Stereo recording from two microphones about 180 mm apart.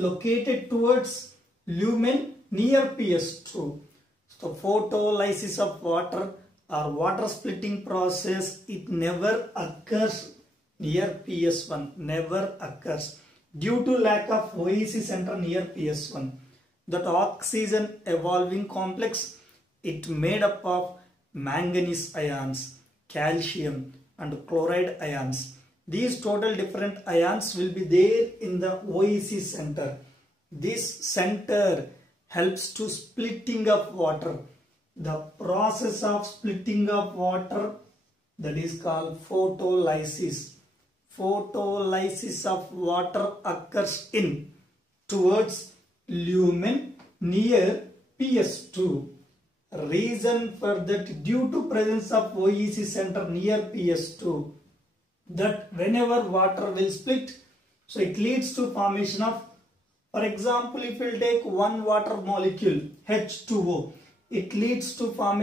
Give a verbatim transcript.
located towards lumen near P S two. So photolysis of water or water splitting process, it never occurs near P S one, never occurs due to lack of O E C center near P S one. That oxygen evolving complex, it made up of manganese ions, calcium and chloride ions. These total different ions will be there in the O E C center. This center helps to splitting of water. The process of splitting of water, that is called photolysis. Photolysis of water occurs in towards lumen near P S two. Reason for that, due to presence of O E C center near P S two, that whenever water will split, so it leads to formation of, for example, if we will take one water molecule H two O, it leads to formation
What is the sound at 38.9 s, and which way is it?
Speech, 20° left (ahead or behind).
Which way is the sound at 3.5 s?
15° left (ahead or behind).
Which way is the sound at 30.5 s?
20° left (ahead or behind).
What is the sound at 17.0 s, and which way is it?
Speech, 15° left (ahead or behind).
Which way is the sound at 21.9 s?
10° left (ahead or behind).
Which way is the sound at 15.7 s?
Centre (ahead or behind).